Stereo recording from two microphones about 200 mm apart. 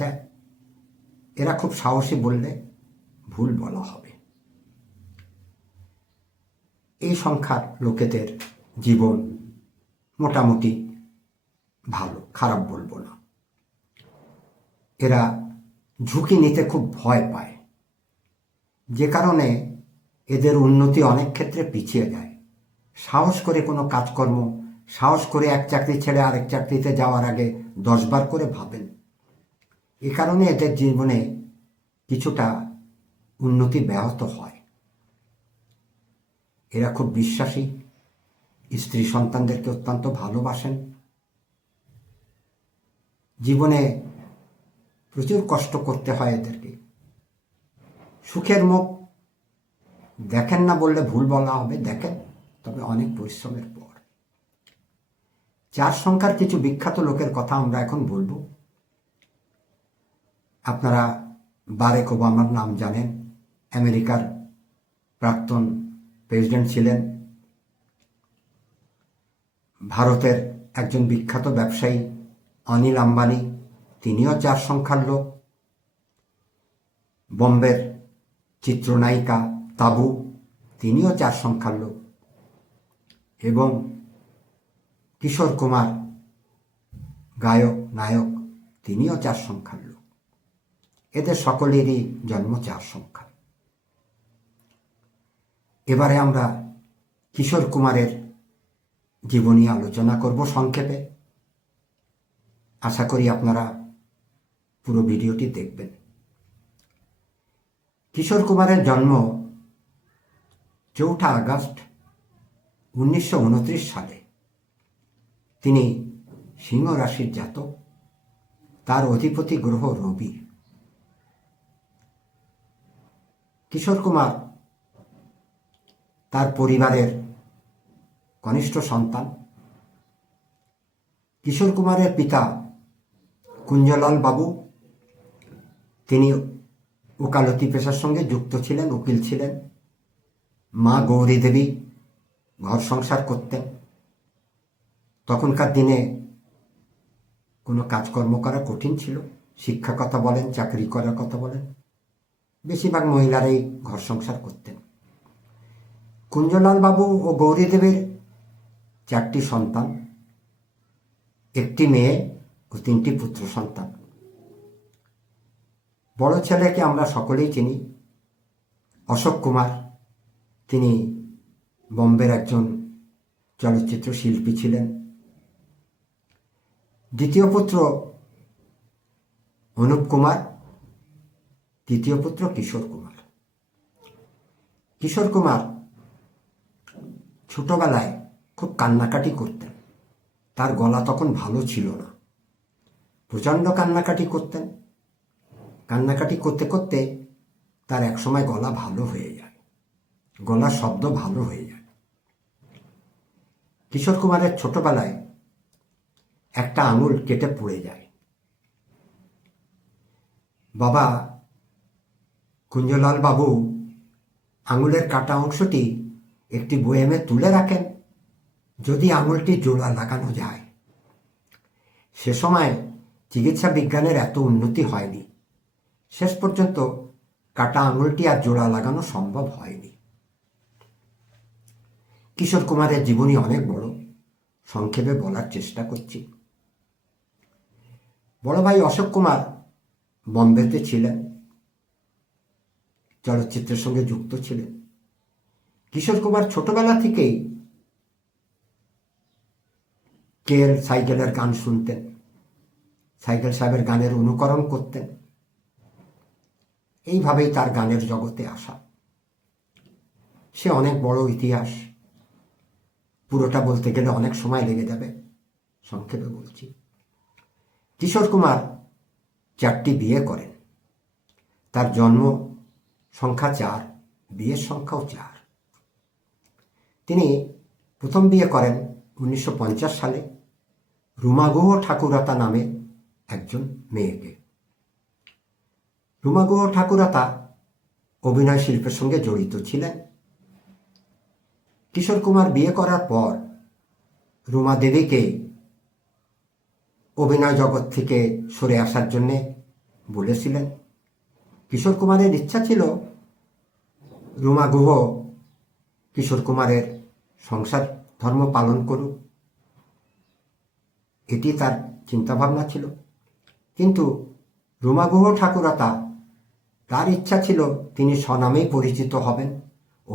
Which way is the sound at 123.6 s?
15° left (ahead or behind).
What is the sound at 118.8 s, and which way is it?
A man's voice, 15° left (ahead or behind).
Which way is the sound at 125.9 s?
10° left (ahead or behind).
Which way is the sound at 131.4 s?
15° left (ahead or behind).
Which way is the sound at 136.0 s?
15° left (ahead or behind).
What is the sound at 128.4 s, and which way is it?
A man's voice, 15° left (ahead or behind).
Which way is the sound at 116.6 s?
15° left (ahead or behind).